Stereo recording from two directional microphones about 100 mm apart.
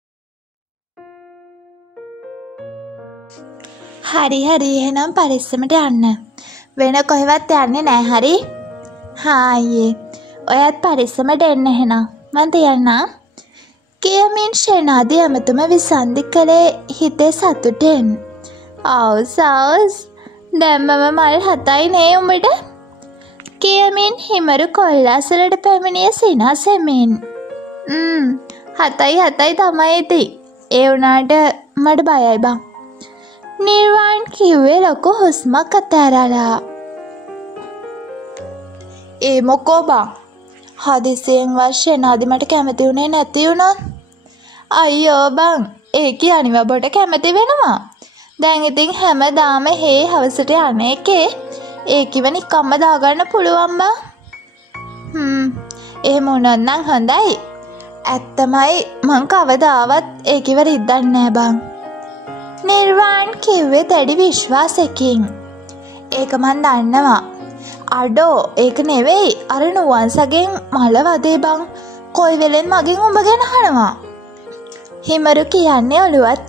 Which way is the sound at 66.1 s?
30° right (ahead or behind).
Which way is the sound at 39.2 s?
40° right (ahead or behind).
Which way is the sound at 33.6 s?
55° right (ahead or behind).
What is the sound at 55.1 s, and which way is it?
Music, 25° right (ahead or behind).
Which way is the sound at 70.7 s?
50° right (ahead or behind).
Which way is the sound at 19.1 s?
45° right (ahead or behind).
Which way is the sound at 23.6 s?
80° right.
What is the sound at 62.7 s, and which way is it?
Speech, 35° right (ahead or behind).